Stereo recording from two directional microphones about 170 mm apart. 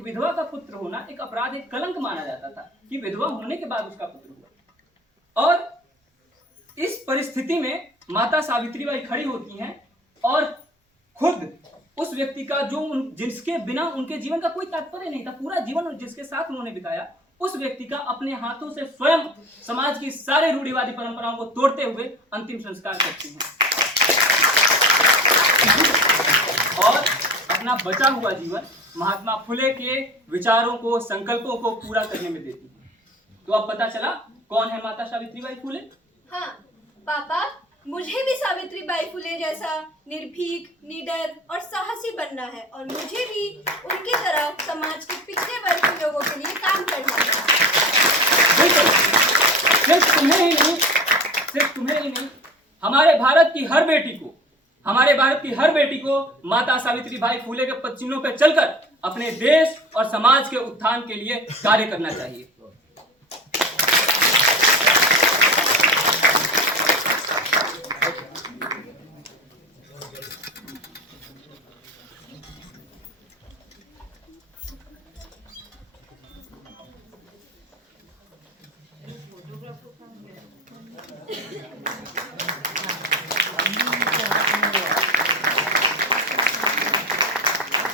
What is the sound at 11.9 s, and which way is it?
A woman's voice, 10° right (ahead or behind).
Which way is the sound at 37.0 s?
10° left (ahead or behind).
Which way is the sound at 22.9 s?
25° right (ahead or behind).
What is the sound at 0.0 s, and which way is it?
A woman's voice, 15° right (ahead or behind).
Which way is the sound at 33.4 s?
10° right (ahead or behind).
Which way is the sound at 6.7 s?
15° right (ahead or behind).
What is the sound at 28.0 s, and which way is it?
Speech, 10° right (ahead or behind).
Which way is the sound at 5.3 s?
10° right (ahead or behind).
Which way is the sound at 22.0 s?
10° right (ahead or behind).